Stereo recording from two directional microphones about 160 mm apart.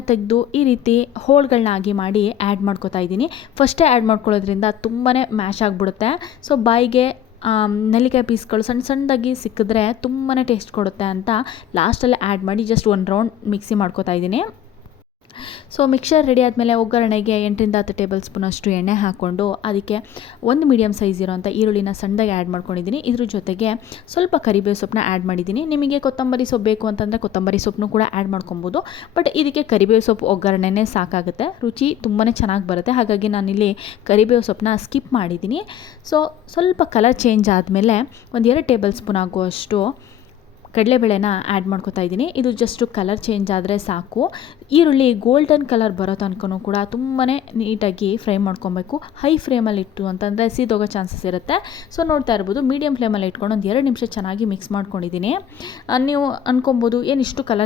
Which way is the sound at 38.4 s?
40° left (ahead or behind).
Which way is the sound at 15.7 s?
40° left (ahead or behind).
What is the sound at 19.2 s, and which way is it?
A woman's voice, 35° left (ahead or behind).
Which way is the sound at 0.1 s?
40° left (ahead or behind).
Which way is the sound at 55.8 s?
25° left (ahead or behind).